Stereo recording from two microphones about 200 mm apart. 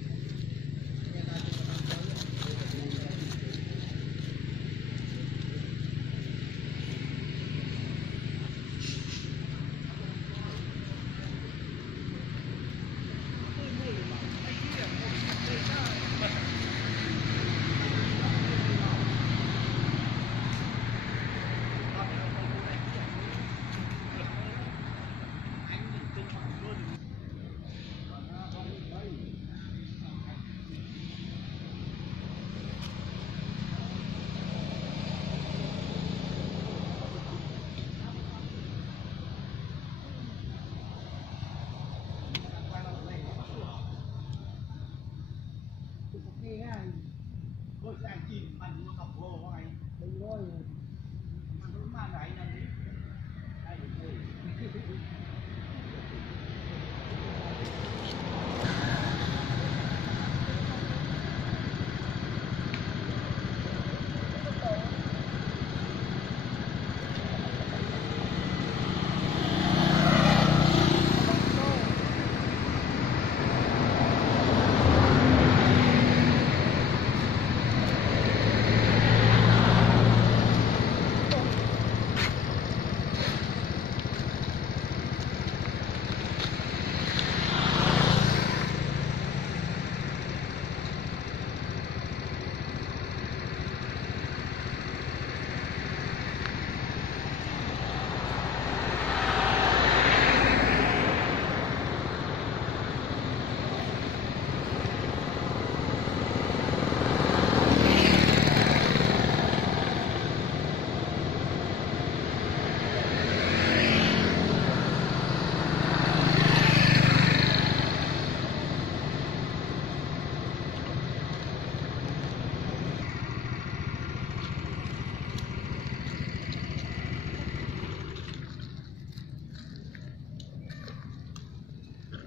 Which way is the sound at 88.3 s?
50° left (ahead or behind).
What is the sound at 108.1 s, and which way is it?
Vehicle, 50° right (ahead or behind).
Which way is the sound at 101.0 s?
30° right (ahead or behind).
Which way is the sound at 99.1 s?
Centre (ahead or behind).